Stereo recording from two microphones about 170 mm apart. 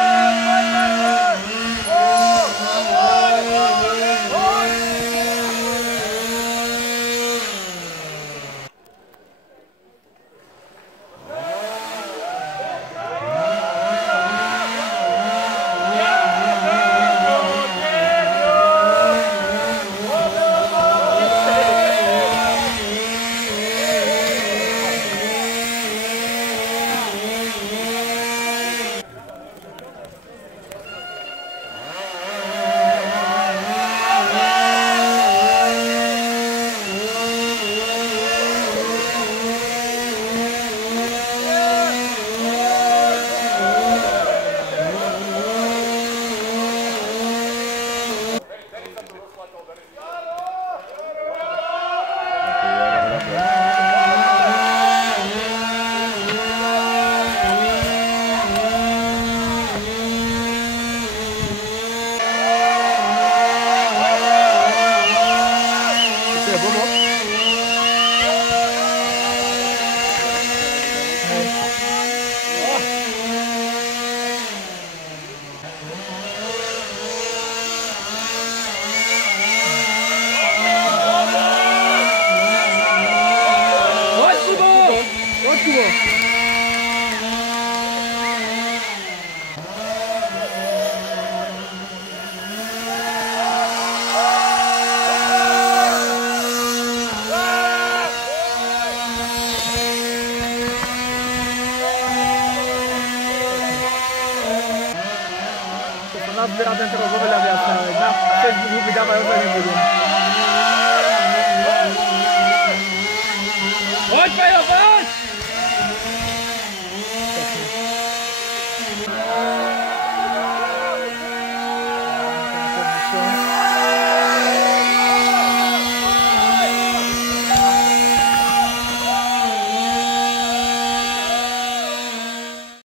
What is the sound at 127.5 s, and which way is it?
Music, 55° left (ahead or behind).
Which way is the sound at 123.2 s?
15° left (ahead or behind).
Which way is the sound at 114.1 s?
70° right (ahead or behind).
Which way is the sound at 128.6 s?
35° left (ahead or behind).